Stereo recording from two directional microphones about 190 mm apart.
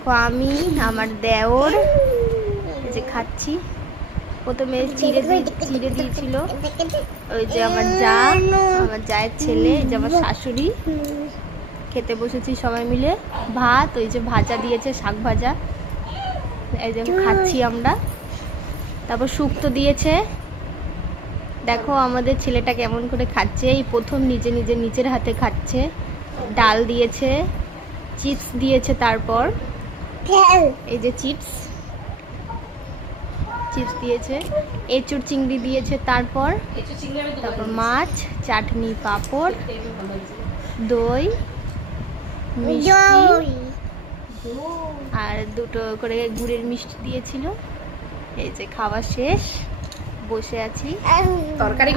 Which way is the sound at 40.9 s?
5° right (ahead or behind).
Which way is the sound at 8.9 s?
10° right (ahead or behind).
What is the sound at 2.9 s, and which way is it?
A woman's voice, 10° right (ahead or behind).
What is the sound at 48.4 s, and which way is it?
Speech, 10° right (ahead or behind).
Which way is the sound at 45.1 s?
5° right (ahead or behind).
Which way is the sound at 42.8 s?
60° right (ahead or behind).